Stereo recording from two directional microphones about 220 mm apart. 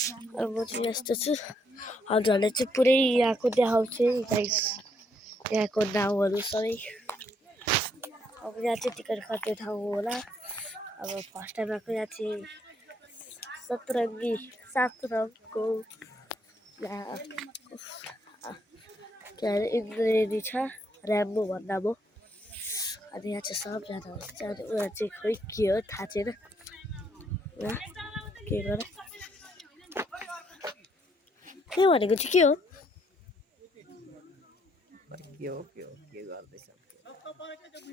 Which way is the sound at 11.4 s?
5° right (ahead or behind).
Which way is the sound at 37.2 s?
55° left (ahead or behind).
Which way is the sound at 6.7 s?
5° left (ahead or behind).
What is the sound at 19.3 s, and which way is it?
Speech, 15° left (ahead or behind).